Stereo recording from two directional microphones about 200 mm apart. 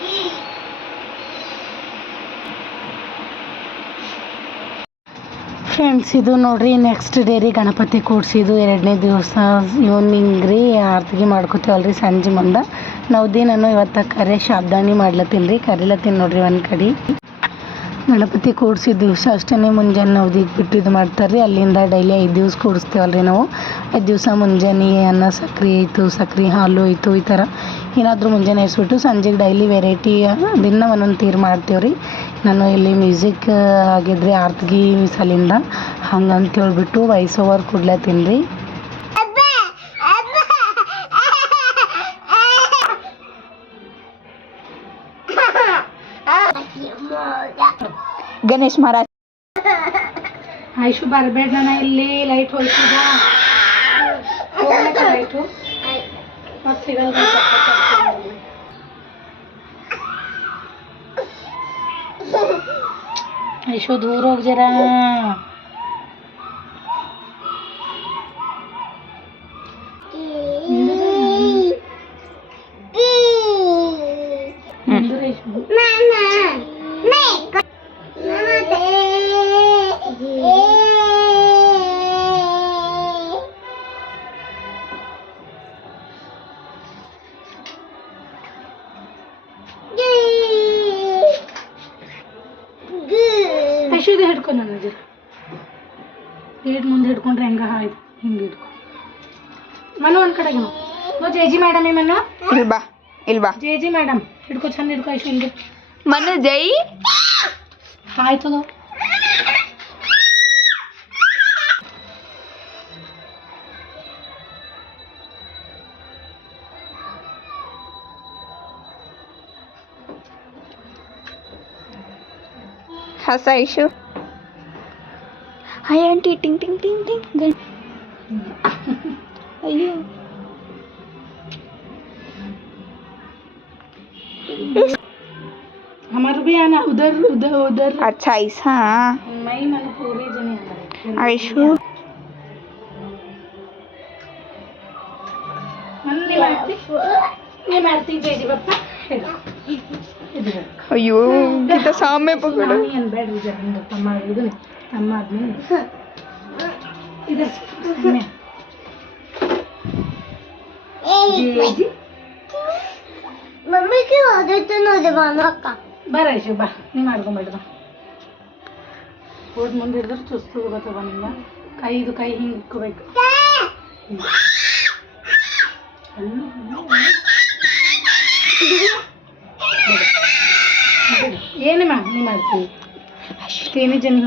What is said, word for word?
Friends, ಇದು ನೋಡ್ರಿ next day ರೀ ಗಣಪತಿ ಕೂಡ್ಸಿದ್ದು ಎರಡನೇ ದಿವಸ ಈವ್ನಿಂಗ್ ರೀ ಆರತಿಗೆ ಮಾಡ್ಕೋತೀವಲ್ಲ ರೀ ಸಂಜೆ ಮುಂದೆ ನಾವು ದಿನನೂ ಇವತ್ತು ಕರೆ ಶಾಬ್ದಾನಿ ಮಾಡ್ಲತ್ತೀನಿ ರೀ ಕರಿಲತ್ತೀನಿ ನೋಡ್ರಿ ಒಂದು ಕಡೆ. ಗಣಪತಿ ಕೂಡ್ಸಿದ ದಿವಸ ಅಷ್ಟೇ ಮುಂಜಾನೆ ನವದಿಗೆ ಬಿಟ್ಟು ಇದು ಮಾಡ್ತಾರೆ ರೀ. ಅಲ್ಲಿಂದ ಡೈಲಿ ಐದು ದಿವ್ಸ ಕೂಡಿಸ್ತೀವಲ್ಲ ರೀ ನಾವು. ಐದು ದಿವಸ ಮುಂಜಾನೆ ಅನ್ನ ಸಕ್ರೆ ಆಯಿತು, ಸಕ್ರೆ ಹಾಲು ಆಯಿತು, ಈ ಥರ ಏನಾದರೂ ಮುಂಜಾನೆ ಇರಿಸ್ಬಿಟ್ಟು ಸಂಜೆಗೆ ಡೈಲಿ ವೆರೈಟಿ ದಿನ ಒಂದೊಂದು ತೀರು ಮಾಡ್ತೀವಿ ರೀ. ನಾನು ಇಲ್ಲಿ ಮ್ಯೂಸಿಕ್ ಆಗಿದ್ರಿ ಆರ್ತಿಗೆ ಸಲಿಂದ ಹಂಗಂತ ಹೇಳ್ಬಿಟ್ಟು ವಾಯ್ಸ್ ಓವರ್ ಕೊಡ್ಲತ್ತೀನಿ ರೀ. ಗಣೇಶ್ ಮಹಾರಾಜ್ ಆಯ್ತು ಬರಬೇಡ, ನಾನು ಇಲ್ಲಿ ಲೈಟ್ ಹೋಗ್ತಿದ್ದ ಲೈಟು ಮತ್ತೆ ಸಿಗಲ್ಲ. ಐಶು ದೂರ ಹೋಗಿ ಜರ. ಐಶುದು ಹಿಡ್ಕೊ, ನನ್ನ ಜರ ಗೇಟ್ ಮುಂದೆ ಹಿಡ್ಕೊಂಡ್ರೆ ಹೆಂಗ ಆಯ್ತು ಹಿಂಗೆ ಹಿಡ್ಕೊ. ಮನು ಒಂದು ಕಡೆಗೆ ನೋ ಜೇಜಿ ಮೇಡಮ್ ಈ ಮನು ಇಲ್ಬಾ ಇಲ್ಬಾ ಜೇಜಿ ಮೇಡಮ್ ಹಿಡ್ಕೊ, ಚಂದ ಹಿಡ್ಕೊ ಐಶು ಹಿಂಗೆ. ಮನು ಜೈ ಆಯ್ತದ. ಹಸ ಐಶು ಹಾಯ್ ಆಂಟಿ ಟಿಂಗ್ ಟಿಂಗ್ ಟಿಂಗ್ ಟಿಂಗ್. ಅಯ್ಯೋ हमारे भी आना उधर उधर उधर. अच्छा ऐसा मैं मन पूरी जने आयशु मन्नी मारती ये मारती जेजी पप्पा. अयो कितना सामने पकड़ो. ये बैठ जा अंदर तम्मा इधर तम्मा आदमी इधर में जेजी मम्मी के आदत नोदे बाना ಅಕ್ಕ ಬರ ಐಶು ಬಾ ನೀ ಮಾಡ್ಕೊಂಬಿಡ್ದ. ಹೋದ್ ಮುಂದೆ ಹಿಡಿದ್ರೆ ಚುಸ್ತು ಗೊತ್ತವ ನಿಂಗ. ಕೈ ಇದು ಕೈ ಹಿಂಗೆ ಇಕ್ಕೋಬೇಕು. ಏನು ಮಾ ನೀ ಮಾಡ್ತೀವಿ ತೇನಿ ಜನ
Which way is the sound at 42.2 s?
30° left (ahead or behind).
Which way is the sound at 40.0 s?
25° left (ahead or behind).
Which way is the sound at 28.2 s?
10° left (ahead or behind).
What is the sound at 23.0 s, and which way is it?
Speech, 15° left (ahead or behind).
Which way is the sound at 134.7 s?
Centre (ahead or behind).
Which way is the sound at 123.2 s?
15° left (ahead or behind).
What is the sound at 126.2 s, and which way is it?
Speech, 30° right (ahead or behind).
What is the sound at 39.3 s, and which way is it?
Babbling, 25° left (ahead or behind).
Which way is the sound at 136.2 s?
35° right (ahead or behind).